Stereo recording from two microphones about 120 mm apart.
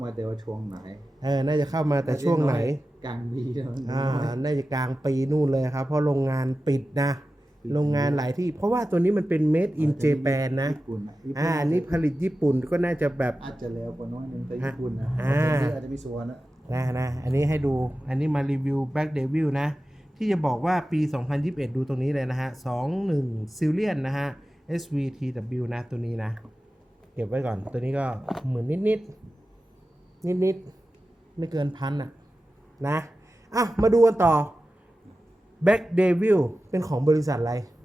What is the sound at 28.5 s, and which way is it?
Speech, 15° right (ahead or behind).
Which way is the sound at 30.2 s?
25° right (ahead or behind).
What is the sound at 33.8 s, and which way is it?
A man's voice, 25° right (ahead or behind).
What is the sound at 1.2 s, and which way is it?
Speech, 35° right (ahead or behind).